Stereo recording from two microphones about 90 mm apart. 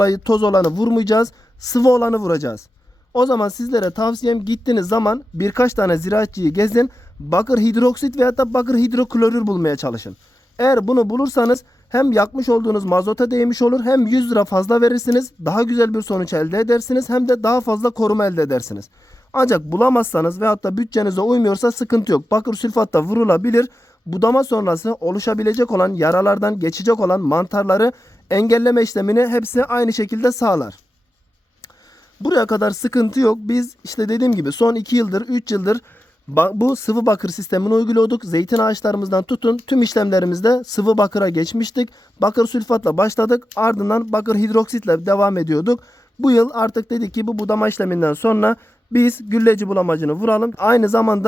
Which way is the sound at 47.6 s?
25° left (ahead or behind).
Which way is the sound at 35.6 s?
30° left (ahead or behind).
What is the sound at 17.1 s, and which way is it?
Speech, 40° left (ahead or behind).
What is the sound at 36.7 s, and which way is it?
Speech, 35° left (ahead or behind).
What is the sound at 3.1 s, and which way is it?
Speech, 50° left (ahead or behind).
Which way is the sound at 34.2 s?
40° left (ahead or behind).